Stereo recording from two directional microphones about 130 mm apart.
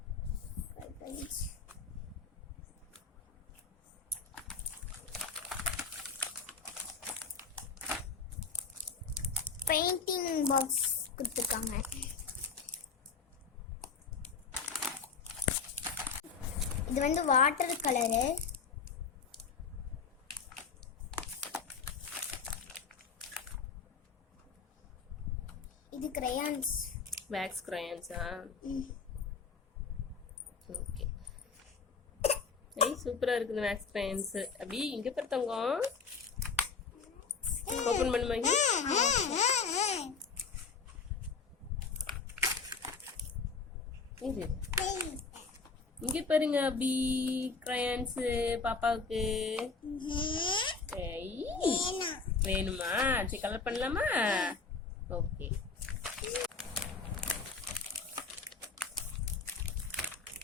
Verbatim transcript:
five inch. Painting box கொடுத்துருக்காங்க. இது வந்து வாட்டர் கலரு. இது கிரையான்ஸ், வேக்ஸ் கிரையான்ஸா? ஓகே, ஏய் சூப்பரா இருக்குது வேக்ஸ் கிரையான்ஸ். அபி இங்க பார்த்தங்க ஓபன் பண்ணு மகி. இது இங்க பாருங்க அபி கிரையான்ஸ் பாப்பாவுக்கு. ஏய் வேணுமா? சரி கலர் பண்ணலாமா? ஓகே.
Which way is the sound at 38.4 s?
65° left (ahead or behind).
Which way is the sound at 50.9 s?
15° right (ahead or behind).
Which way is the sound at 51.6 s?
40° left (ahead or behind).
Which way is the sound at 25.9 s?
90° left.